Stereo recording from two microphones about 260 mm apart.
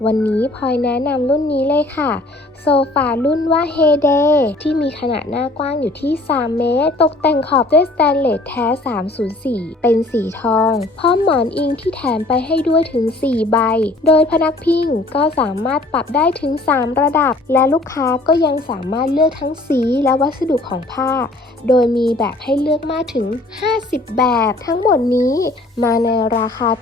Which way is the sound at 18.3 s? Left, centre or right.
Left.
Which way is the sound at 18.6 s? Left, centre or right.
Centre.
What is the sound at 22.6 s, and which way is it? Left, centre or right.
A woman's voice, left.